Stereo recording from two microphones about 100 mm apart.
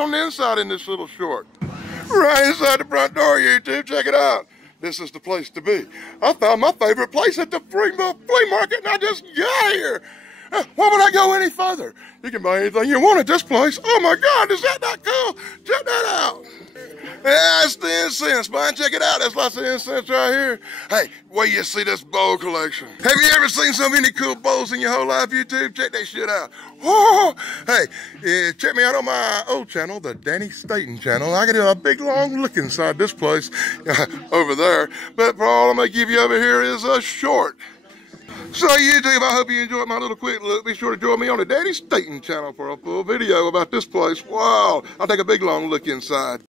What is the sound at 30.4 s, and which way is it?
Speech, 30° right (ahead or behind).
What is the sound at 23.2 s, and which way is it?
A man's voice, centre (ahead or behind).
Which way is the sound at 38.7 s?
5° right (ahead or behind).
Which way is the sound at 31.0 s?
45° right (ahead or behind).